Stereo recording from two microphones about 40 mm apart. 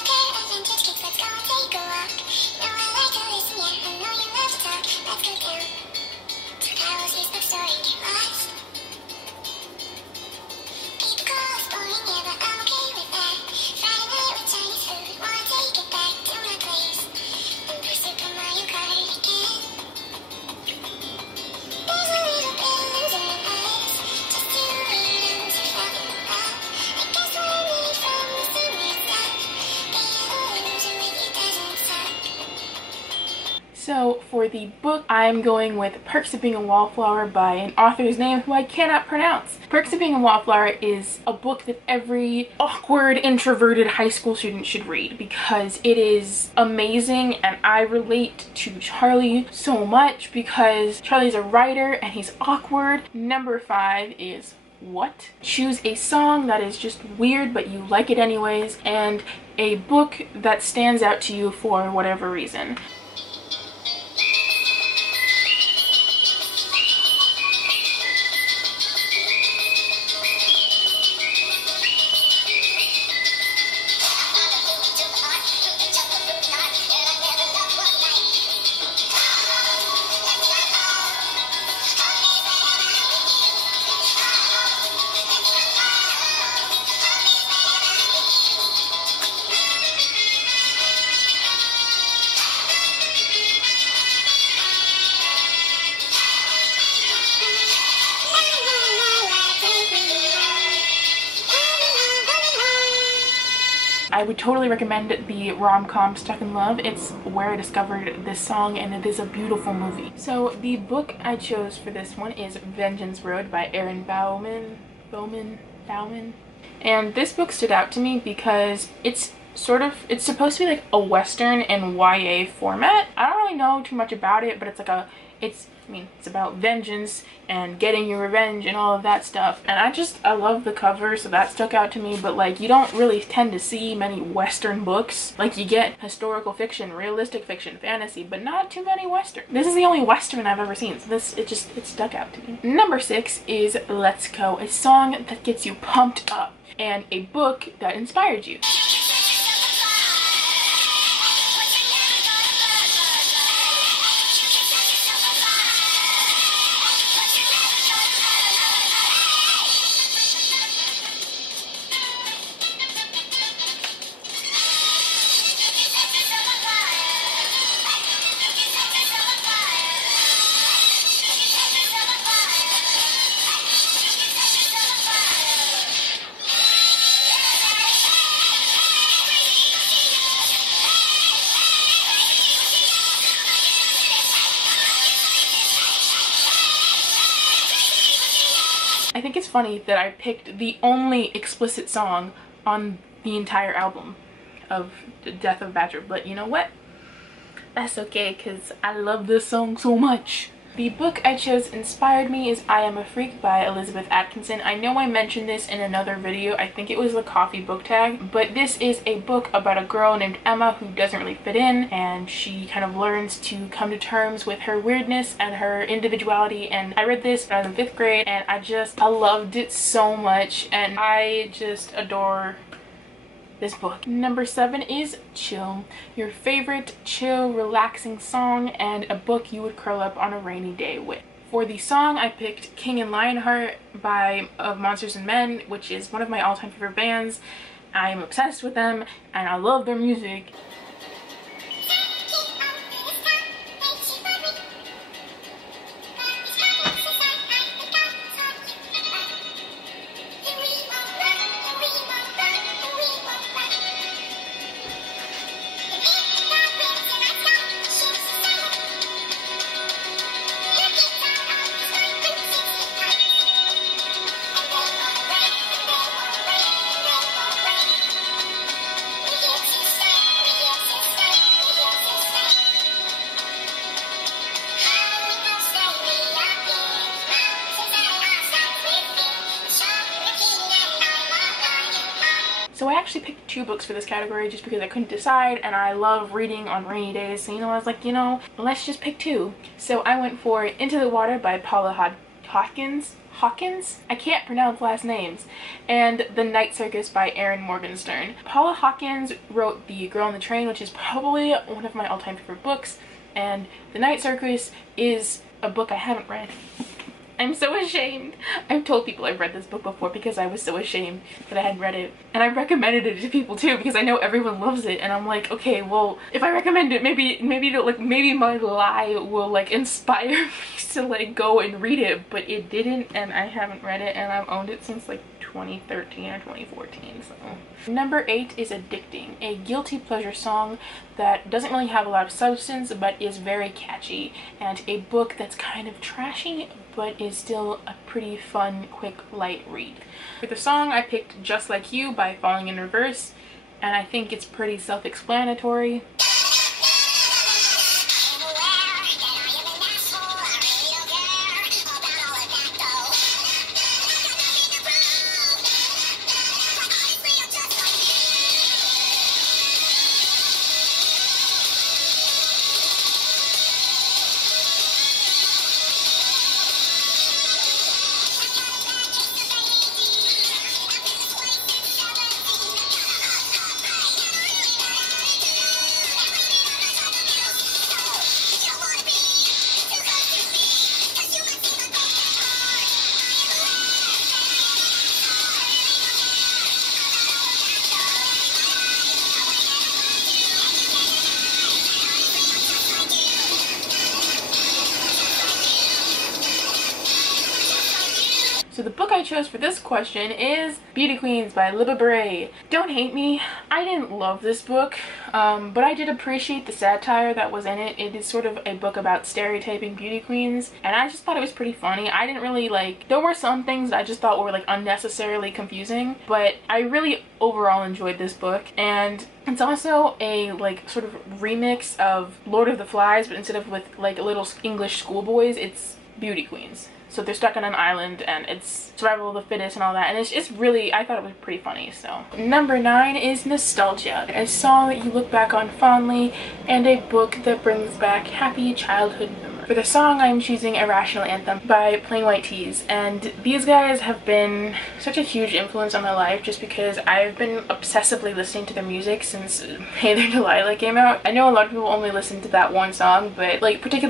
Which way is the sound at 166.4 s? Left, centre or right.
Right.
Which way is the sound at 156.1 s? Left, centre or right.
Right.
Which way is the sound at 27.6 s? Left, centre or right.
Right.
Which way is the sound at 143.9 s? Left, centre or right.
Right.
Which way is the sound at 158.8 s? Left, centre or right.
Right.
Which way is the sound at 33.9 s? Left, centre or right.
Right.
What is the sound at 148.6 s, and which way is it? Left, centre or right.
Music, right.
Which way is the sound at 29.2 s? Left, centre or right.
Left.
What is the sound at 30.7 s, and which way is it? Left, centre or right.
Music, right.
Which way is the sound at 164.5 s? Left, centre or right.
Right.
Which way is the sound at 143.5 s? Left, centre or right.
Centre.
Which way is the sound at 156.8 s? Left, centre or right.
Right.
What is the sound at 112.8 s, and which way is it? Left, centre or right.
A woman's voice, right.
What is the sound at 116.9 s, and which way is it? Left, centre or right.
A woman's voice, right.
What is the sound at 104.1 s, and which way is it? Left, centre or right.
A woman's voice, centre.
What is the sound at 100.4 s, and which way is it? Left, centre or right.
Music, right.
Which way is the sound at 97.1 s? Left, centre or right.
Right.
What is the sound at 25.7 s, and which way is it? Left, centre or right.
Music, right.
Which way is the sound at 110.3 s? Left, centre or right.
Centre.